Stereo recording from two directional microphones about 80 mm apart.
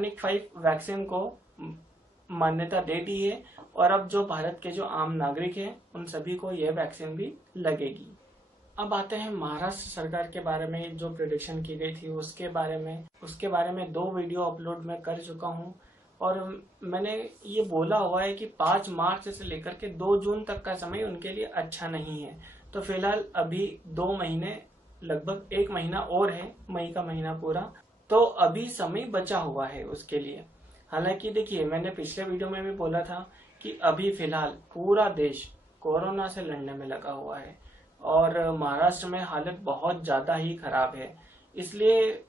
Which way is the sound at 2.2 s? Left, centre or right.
Right.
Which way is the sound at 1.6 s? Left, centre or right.
Right.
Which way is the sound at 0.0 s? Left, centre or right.
Right.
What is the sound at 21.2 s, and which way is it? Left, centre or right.
Speech, right.